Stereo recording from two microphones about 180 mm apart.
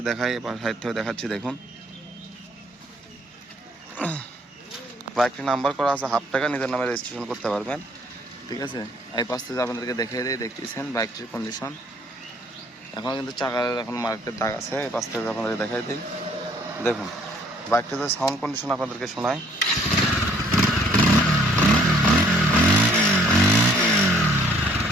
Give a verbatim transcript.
দেখাই সাইড থেকে দেখাচ্ছি দেখুন বাইকটি নাম্বার করা আছে হাফ টাকা নিজের নামে রেজিস্ট্রেশন করতে পারবেন ঠিক আছে এই পাশ থেকে আপনাদেরকে দেখিয়ে দিই দেখতেছেন বাইকটির কন্ডিশন এখন কিন্তু চাকার এখন মার্কেটের দাগ আছে এই পাশ থেকে আপনাদেরকে দেখাই দিই দেখুন বাইকটিতে সাউন্ড কন্ডিশন আপনাদেরকে শোনাই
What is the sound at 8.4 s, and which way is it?
Speech, 25° left (ahead or behind).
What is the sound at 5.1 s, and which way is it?
A man's voice, 5° left (ahead or behind).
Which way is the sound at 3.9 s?
10° left (ahead or behind).